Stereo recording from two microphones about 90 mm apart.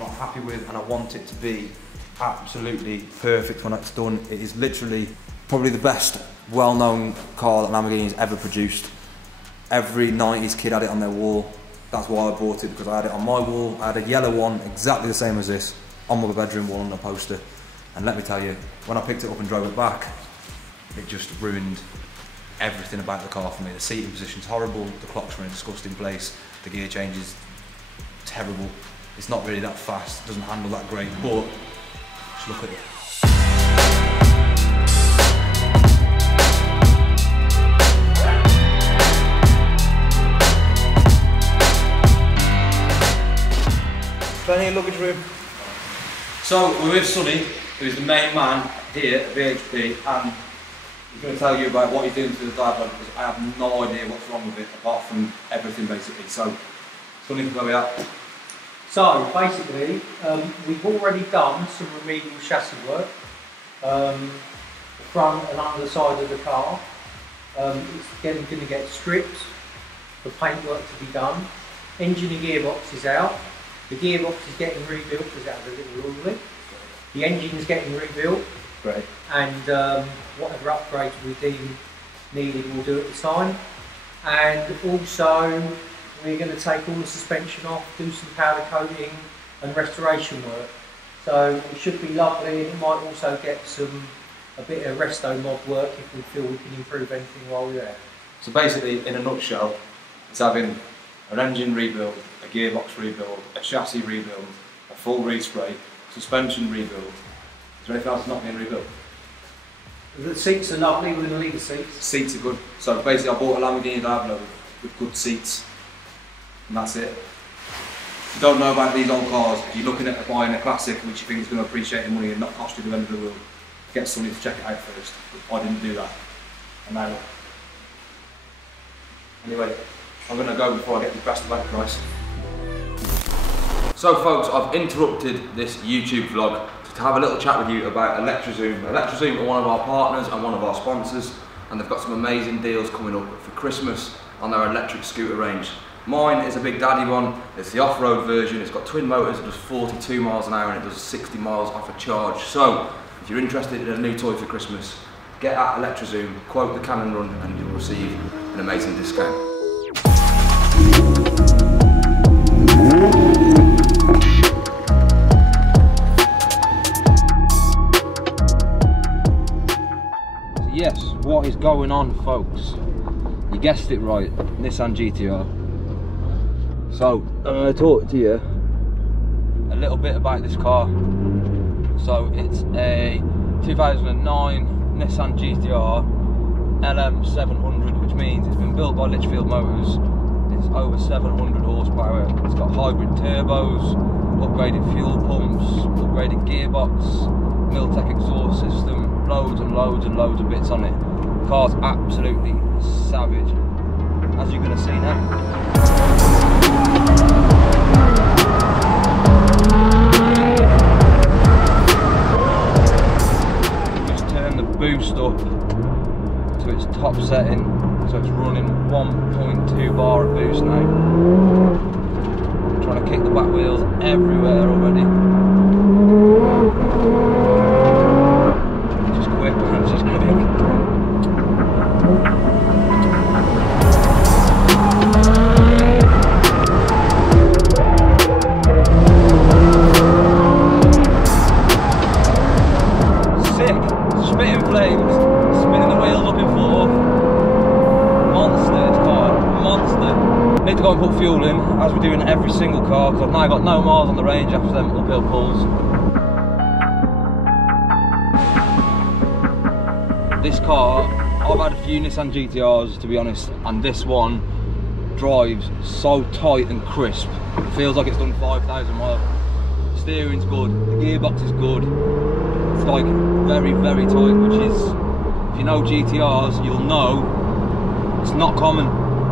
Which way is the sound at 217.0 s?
10° right (ahead or behind).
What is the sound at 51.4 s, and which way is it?
Speech, centre (ahead or behind).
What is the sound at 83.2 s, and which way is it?
Speech, centre (ahead or behind).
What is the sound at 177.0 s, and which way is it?
Speech, 10° right (ahead or behind).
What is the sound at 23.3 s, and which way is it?
Speech, centre (ahead or behind).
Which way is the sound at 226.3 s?
15° right (ahead or behind).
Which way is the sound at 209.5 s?
Centre (ahead or behind).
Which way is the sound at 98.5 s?
15° left (ahead or behind).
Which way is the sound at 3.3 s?
30° left (ahead or behind).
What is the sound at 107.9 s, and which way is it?
Speech, centre (ahead or behind).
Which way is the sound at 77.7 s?
5° right (ahead or behind).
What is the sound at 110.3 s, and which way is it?
Speech, 25° right (ahead or behind).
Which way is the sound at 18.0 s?
35° left (ahead or behind).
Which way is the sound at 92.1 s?
Centre (ahead or behind).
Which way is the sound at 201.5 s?
10° right (ahead or behind).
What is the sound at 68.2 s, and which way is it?
Speech, 5° left (ahead or behind).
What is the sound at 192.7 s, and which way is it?
Speech, 10° right (ahead or behind).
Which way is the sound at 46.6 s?
5° left (ahead or behind).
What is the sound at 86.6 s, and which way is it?
Speech, centre (ahead or behind).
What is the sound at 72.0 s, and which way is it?
Speech, centre (ahead or behind).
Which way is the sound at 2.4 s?
20° left (ahead or behind).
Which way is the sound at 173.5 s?
10° right (ahead or behind).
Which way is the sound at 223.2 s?
10° right (ahead or behind).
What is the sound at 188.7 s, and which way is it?
Speech, 10° right (ahead or behind).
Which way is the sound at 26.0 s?
Centre (ahead or behind).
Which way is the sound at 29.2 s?
Centre (ahead or behind).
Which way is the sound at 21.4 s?
10° left (ahead or behind).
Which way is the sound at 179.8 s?
10° right (ahead or behind).